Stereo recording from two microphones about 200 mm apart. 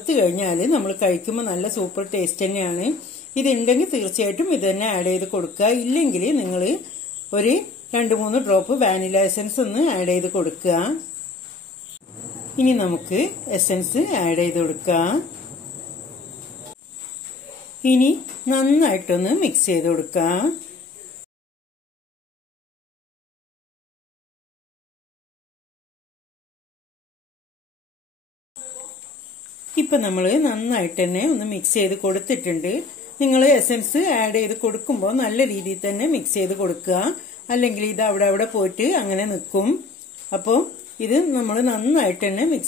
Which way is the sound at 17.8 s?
40° left (ahead or behind).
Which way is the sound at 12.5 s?
40° left (ahead or behind).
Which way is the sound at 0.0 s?
35° left (ahead or behind).